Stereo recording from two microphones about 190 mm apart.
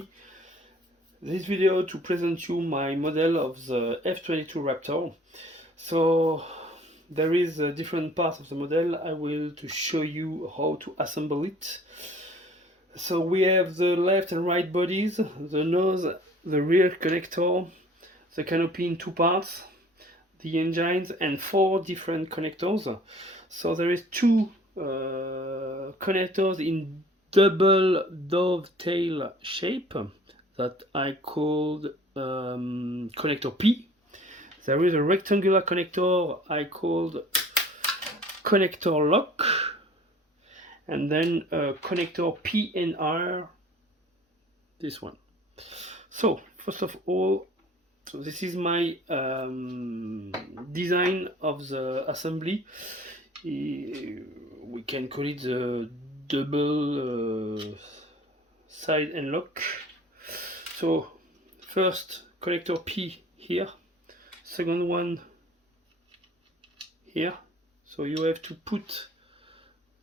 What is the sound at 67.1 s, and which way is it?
Speech, 40° right (ahead or behind).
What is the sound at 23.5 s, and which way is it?
Speech, 40° right (ahead or behind).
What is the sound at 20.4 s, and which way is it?
Speech, 45° right (ahead or behind).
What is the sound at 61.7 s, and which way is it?
Speech, 40° right (ahead or behind).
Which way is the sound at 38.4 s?
45° right (ahead or behind).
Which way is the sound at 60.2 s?
50° right (ahead or behind).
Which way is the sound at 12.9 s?
35° right (ahead or behind).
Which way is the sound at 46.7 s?
45° right (ahead or behind).